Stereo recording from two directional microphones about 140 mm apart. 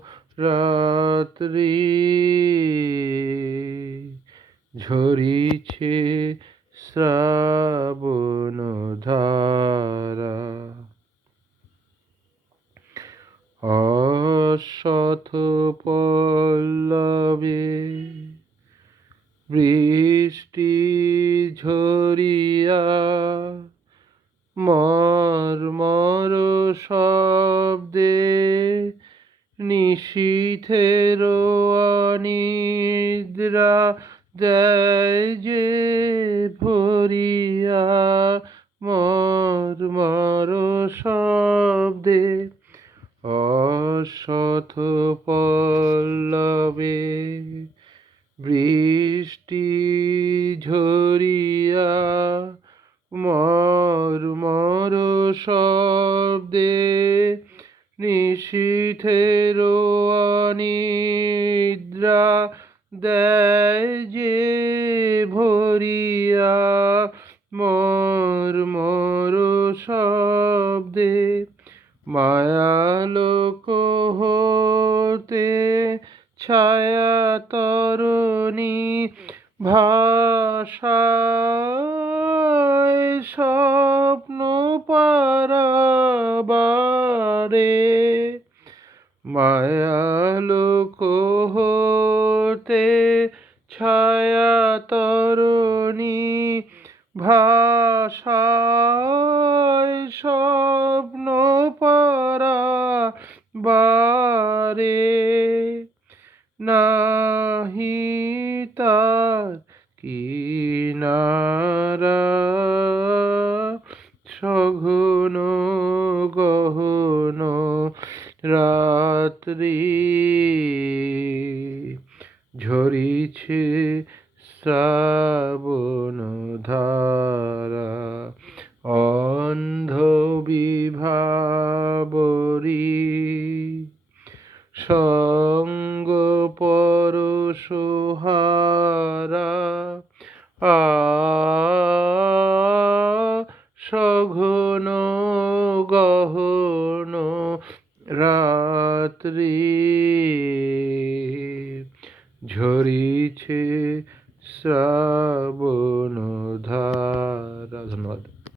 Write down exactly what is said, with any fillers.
রাত্রি ঝরিছে শ্রাবণ ধারা, অশত পল্লবে বৃষ্টি ঝরিয়া মর্মর শব্দে নিশীথের অনিদ্রা দেয় যে ভরিয়া, মর্মর শব্দে অশত পল্লবে বৃষ্টি ঝরিয়া মর্মর শব্দে নিশীথের অনিদ্রা দেয় যে ভরিয়া, মর্মর শব্দে মায়ালোক হতে ছায়া তরণী ভাষায় স্বপ্ন পারাবারে, মায়ালোক হতে ছায়া তরণী ভাষায় স্বপ্ন পারাবারে, নাহি তার কিনারা সঘন গহন রাত্রি ঝরিছে শ্রাবণ ধারা, অন্ধ বিভাবরী সঙ্গ পরশহারা, আ সঘন গহন রাত্রি ঝরিছে শ্রাবণ ধারা। ধন্যবাদ।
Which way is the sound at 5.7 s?
35° right (ahead or behind).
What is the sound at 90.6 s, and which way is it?
Mantra, 20° right (ahead or behind).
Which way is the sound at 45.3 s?
20° right (ahead or behind).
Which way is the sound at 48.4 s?
30° right (ahead or behind).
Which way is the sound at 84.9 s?
10° right (ahead or behind).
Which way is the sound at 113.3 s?
10° right (ahead or behind).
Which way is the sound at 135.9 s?
15° right (ahead or behind).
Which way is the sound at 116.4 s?
20° right (ahead or behind).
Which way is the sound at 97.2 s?
20° right (ahead or behind).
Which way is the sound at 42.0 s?
30° right (ahead or behind).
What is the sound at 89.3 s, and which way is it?
Mantra, 15° right (ahead or behind).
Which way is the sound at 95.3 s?
30° right (ahead or behind).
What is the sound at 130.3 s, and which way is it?
Mantra, 25° right (ahead or behind).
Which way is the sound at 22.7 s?
35° right (ahead or behind).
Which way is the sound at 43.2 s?
40° right (ahead or behind).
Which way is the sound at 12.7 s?
25° right (ahead or behind).